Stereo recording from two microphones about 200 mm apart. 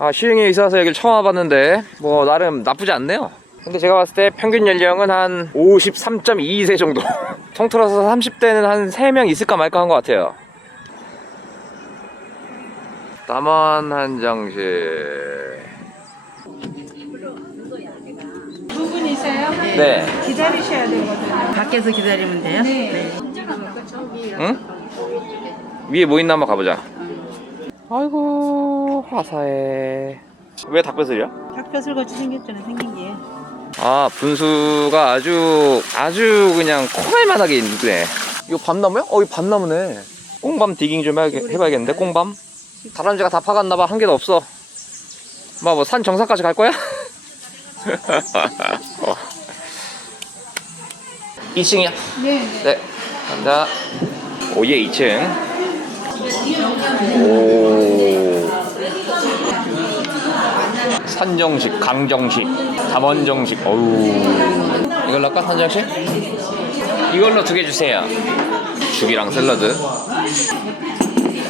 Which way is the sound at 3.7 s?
15° left (ahead or behind).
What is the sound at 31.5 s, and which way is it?
Music, 35° left (ahead or behind).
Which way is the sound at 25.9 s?
Centre (ahead or behind).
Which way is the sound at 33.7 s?
5° right (ahead or behind).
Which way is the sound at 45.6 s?
5° left (ahead or behind).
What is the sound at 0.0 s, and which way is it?
Speech, 10° left (ahead or behind).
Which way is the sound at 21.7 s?
70° right (ahead or behind).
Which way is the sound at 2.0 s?
15° left (ahead or behind).